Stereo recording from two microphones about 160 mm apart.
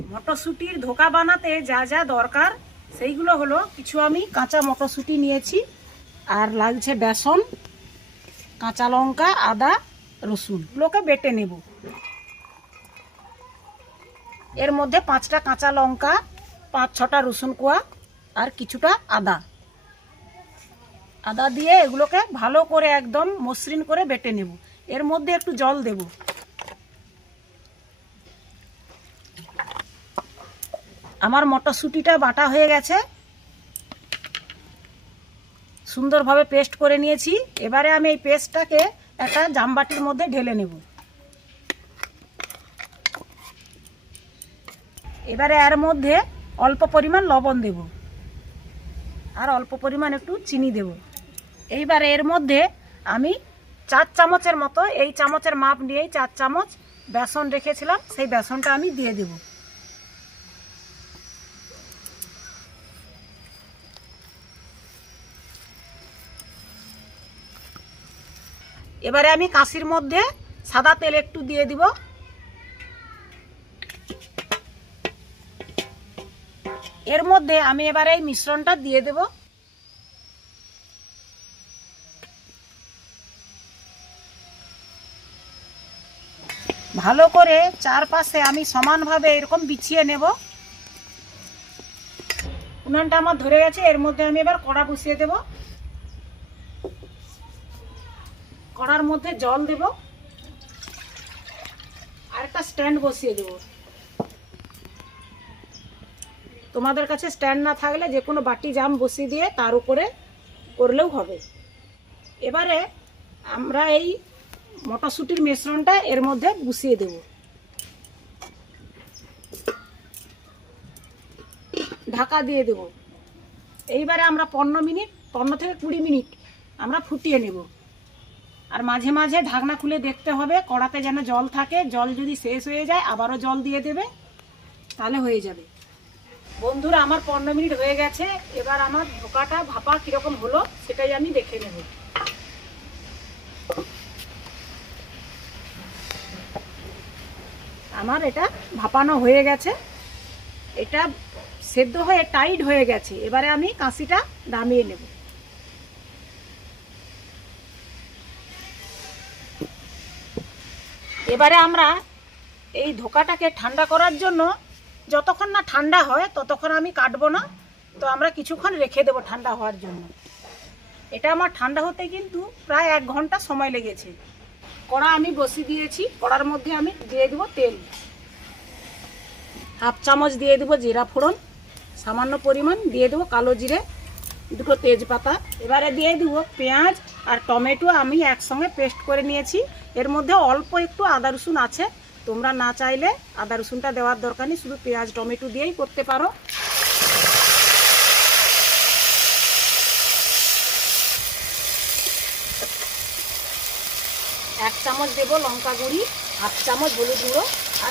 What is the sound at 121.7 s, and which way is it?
Speech, 20° right (ahead or behind).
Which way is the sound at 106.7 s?
25° right (ahead or behind).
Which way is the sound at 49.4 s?
20° right (ahead or behind).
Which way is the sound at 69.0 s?
15° right (ahead or behind).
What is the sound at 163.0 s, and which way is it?
Speech, 20° right (ahead or behind).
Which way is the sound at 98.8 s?
30° right (ahead or behind).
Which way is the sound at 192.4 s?
20° left (ahead or behind).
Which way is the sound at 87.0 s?
20° right (ahead or behind).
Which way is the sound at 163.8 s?
10° left (ahead or behind).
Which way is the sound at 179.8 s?
30° left (ahead or behind).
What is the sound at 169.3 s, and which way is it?
Speech, 25° right (ahead or behind).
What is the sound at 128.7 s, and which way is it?
Speech, 25° right (ahead or behind).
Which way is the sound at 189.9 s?
10° left (ahead or behind).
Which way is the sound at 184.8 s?
35° left (ahead or behind).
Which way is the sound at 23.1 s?
10° right (ahead or behind).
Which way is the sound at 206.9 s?
30° right (ahead or behind).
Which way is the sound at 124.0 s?
25° right (ahead or behind).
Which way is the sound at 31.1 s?
20° right (ahead or behind).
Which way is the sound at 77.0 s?
20° right (ahead or behind).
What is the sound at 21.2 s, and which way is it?
A woman's voice, 20° right (ahead or behind).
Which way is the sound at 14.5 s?
20° right (ahead or behind).